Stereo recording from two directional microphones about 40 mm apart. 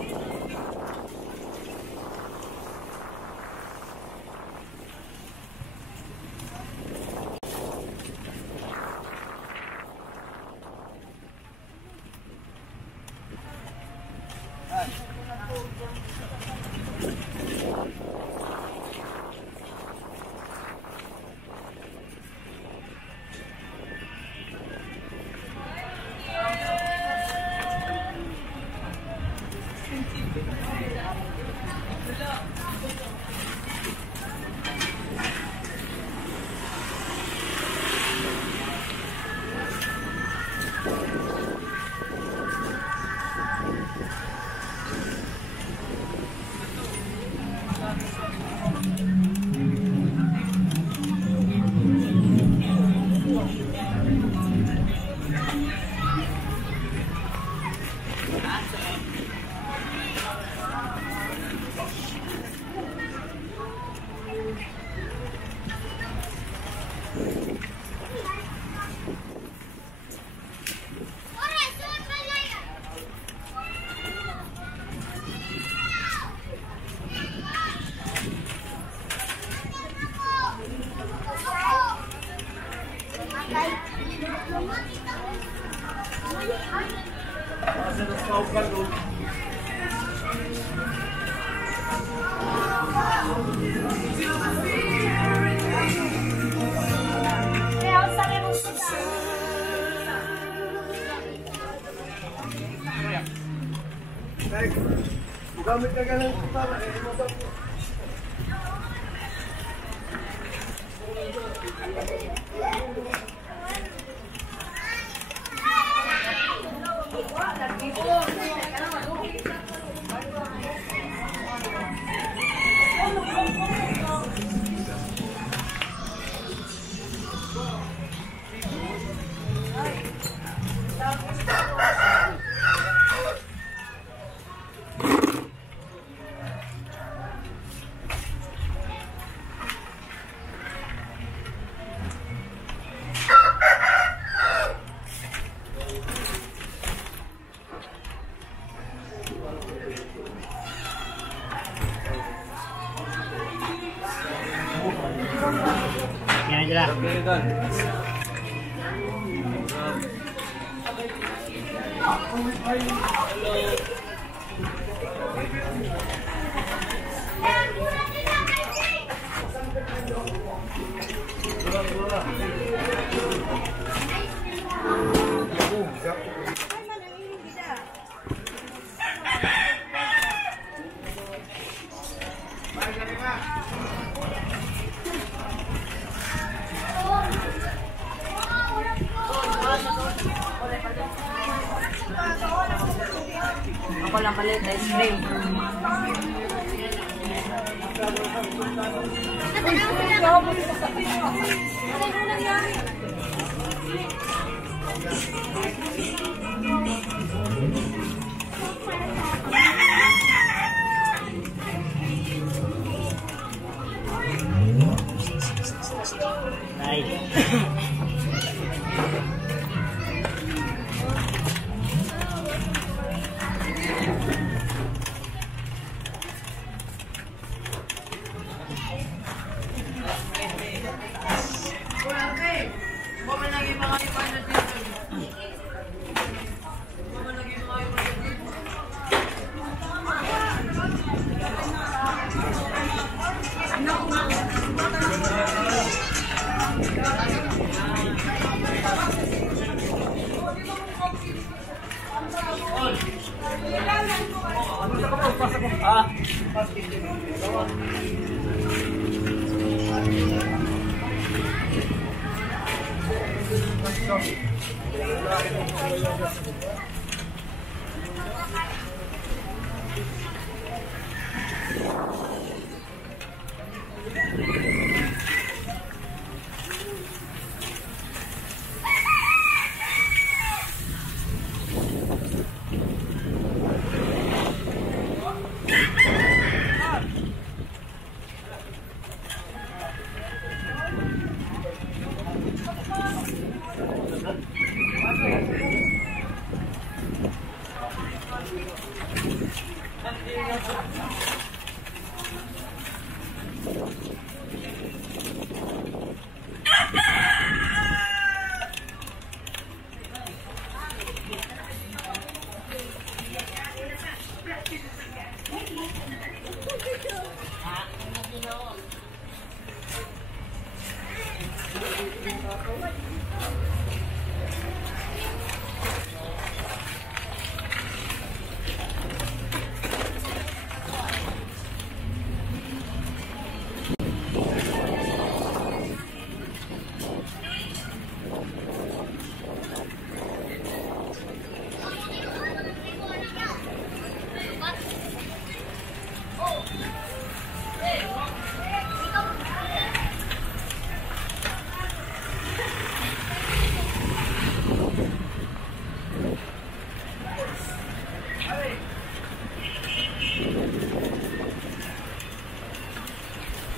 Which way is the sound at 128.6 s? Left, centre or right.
Centre.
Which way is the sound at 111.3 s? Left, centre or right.
Centre.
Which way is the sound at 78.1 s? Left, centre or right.
Centre.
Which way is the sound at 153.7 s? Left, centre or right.
Centre.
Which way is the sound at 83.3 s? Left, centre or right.
Centre.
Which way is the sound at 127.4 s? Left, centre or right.
Centre.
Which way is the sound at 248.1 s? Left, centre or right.
Centre.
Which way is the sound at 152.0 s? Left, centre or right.
Centre.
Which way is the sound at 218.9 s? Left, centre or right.
Centre.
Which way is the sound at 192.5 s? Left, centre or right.
Centre.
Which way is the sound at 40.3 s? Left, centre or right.
Centre.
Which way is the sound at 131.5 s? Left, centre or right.
Centre.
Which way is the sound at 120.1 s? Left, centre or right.
Centre.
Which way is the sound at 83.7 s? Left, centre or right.
Centre.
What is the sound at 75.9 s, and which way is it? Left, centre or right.
Children playing, centre.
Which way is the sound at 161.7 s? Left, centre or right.
Centre.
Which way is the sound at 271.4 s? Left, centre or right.
Centre.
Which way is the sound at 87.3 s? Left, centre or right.
Centre.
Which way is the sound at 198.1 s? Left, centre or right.
Right.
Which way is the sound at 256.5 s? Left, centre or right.
Centre.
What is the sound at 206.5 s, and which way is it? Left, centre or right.
Music, centre.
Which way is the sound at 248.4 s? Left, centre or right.
Centre.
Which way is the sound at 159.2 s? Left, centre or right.
Centre.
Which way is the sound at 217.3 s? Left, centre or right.
Centre.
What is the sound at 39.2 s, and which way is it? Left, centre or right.
Music, centre.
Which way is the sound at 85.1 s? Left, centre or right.
Centre.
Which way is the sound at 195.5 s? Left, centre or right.
Centre.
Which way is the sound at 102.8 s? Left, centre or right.
Centre.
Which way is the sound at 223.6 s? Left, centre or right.
Centre.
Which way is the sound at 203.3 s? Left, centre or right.
Centre.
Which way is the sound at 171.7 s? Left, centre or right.
Centre.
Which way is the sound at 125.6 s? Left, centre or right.
Centre.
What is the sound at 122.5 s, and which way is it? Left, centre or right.
Crowing, right.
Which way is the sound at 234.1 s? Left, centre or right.
Centre.